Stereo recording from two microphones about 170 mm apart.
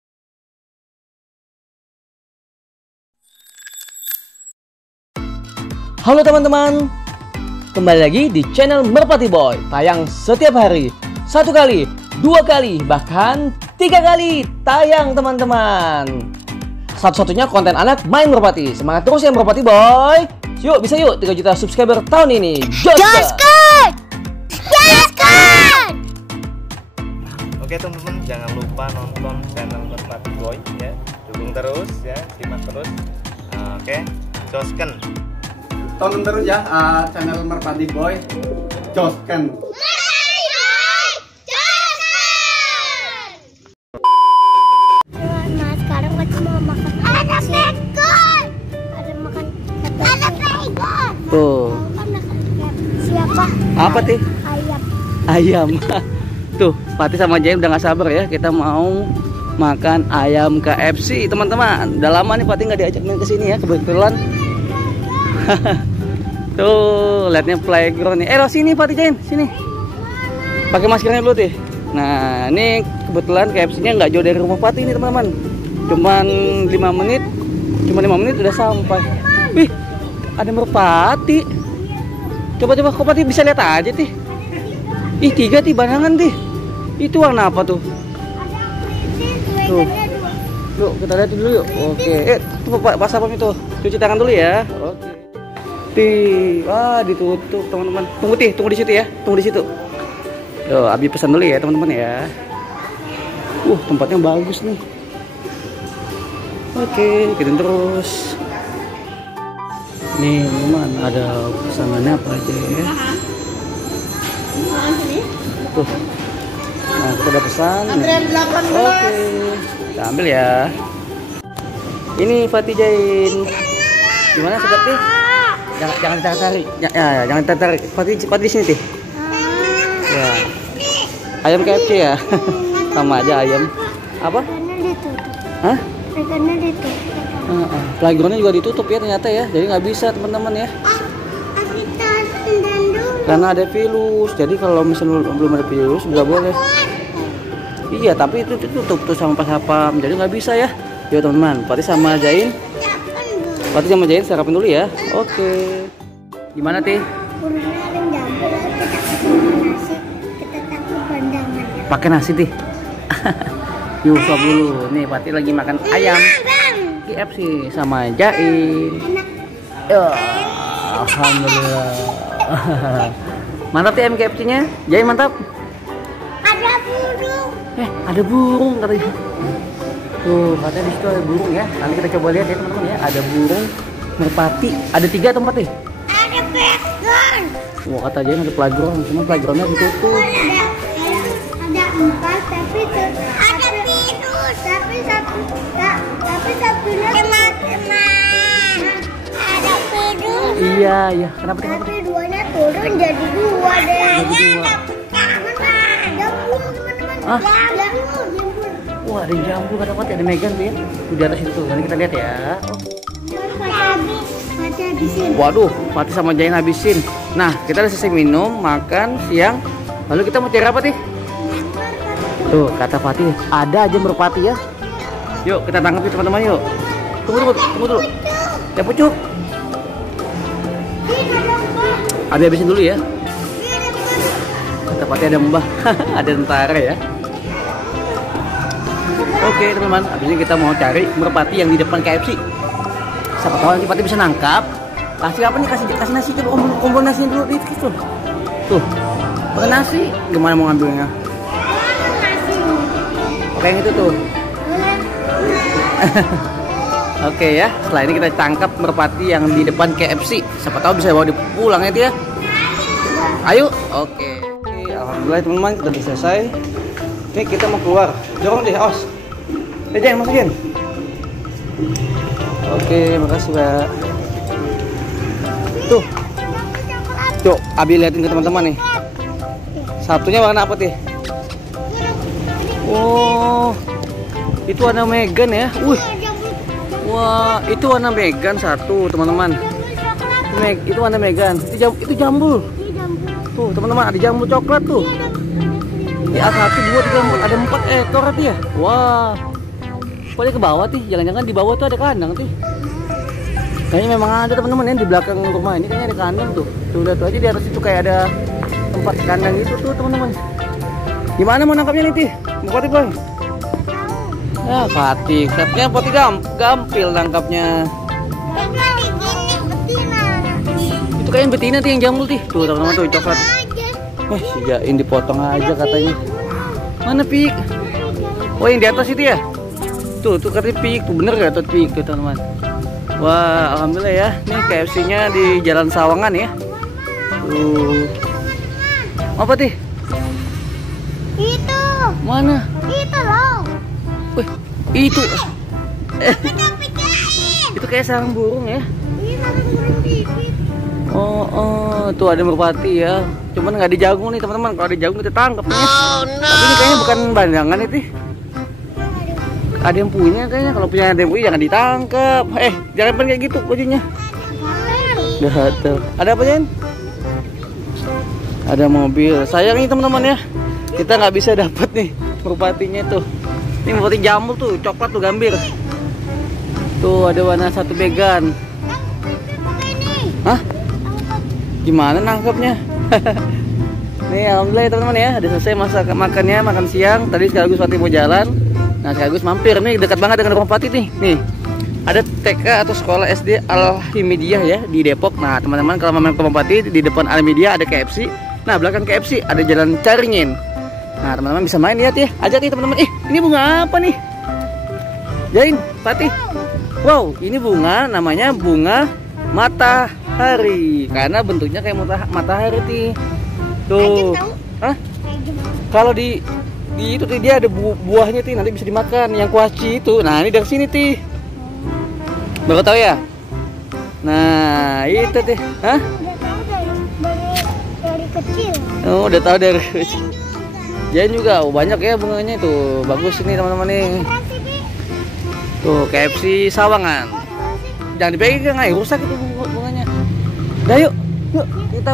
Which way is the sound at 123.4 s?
60° left (ahead or behind).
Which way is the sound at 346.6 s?
45° left (ahead or behind).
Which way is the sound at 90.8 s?
20° left (ahead or behind).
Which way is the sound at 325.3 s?
15° right (ahead or behind).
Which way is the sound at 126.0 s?
10° left (ahead or behind).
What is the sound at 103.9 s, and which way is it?
Speech, 15° left (ahead or behind).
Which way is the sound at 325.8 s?
25° right (ahead or behind).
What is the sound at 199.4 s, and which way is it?
Music, 25° right (ahead or behind).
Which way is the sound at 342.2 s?
5° left (ahead or behind).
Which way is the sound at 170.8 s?
10° left (ahead or behind).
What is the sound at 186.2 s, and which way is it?
Music, 45° right (ahead or behind).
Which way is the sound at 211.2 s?
Centre (ahead or behind).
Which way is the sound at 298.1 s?
30° left (ahead or behind).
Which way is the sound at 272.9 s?
5° left (ahead or behind).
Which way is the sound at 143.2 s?
Centre (ahead or behind).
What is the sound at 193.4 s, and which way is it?
Children playing, 55° right (ahead or behind).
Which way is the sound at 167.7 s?
Centre (ahead or behind).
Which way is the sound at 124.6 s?
10° left (ahead or behind).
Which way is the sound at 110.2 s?
5° right (ahead or behind).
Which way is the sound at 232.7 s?
Centre (ahead or behind).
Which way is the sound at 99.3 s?
15° left (ahead or behind).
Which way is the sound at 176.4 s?
20° right (ahead or behind).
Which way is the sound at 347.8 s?
5° left (ahead or behind).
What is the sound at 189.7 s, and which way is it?
A child's voice, 50° right (ahead or behind).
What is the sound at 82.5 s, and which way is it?
Speech, centre (ahead or behind).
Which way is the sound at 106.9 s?
5° left (ahead or behind).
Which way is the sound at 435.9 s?
Centre (ahead or behind).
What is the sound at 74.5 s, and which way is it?
Speech, 15° left (ahead or behind).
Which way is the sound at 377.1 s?
Centre (ahead or behind).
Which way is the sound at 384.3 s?
15° left (ahead or behind).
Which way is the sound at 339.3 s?
5° left (ahead or behind).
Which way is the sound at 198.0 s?
60° right (ahead or behind).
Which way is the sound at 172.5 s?
10° left (ahead or behind).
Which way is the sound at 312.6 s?
5° left (ahead or behind).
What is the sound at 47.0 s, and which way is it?
Music, 15° left (ahead or behind).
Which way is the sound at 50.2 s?
10° left (ahead or behind).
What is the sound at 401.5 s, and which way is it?
Speech, 15° left (ahead or behind).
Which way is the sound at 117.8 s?
10° right (ahead or behind).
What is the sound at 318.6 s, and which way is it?
Music, 45° left (ahead or behind).